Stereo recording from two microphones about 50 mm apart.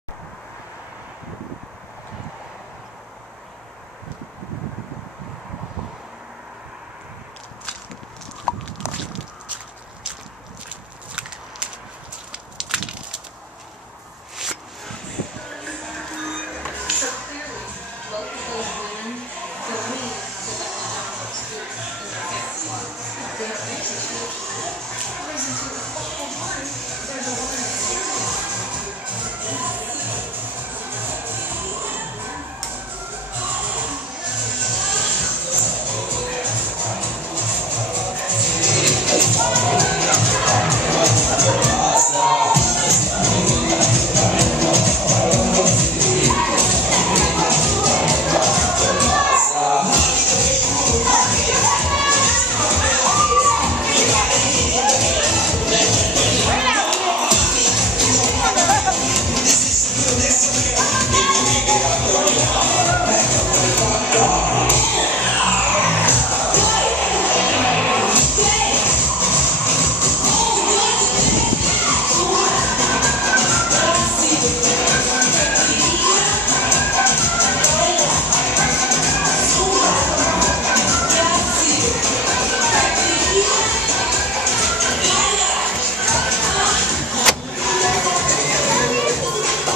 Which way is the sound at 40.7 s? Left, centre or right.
Right.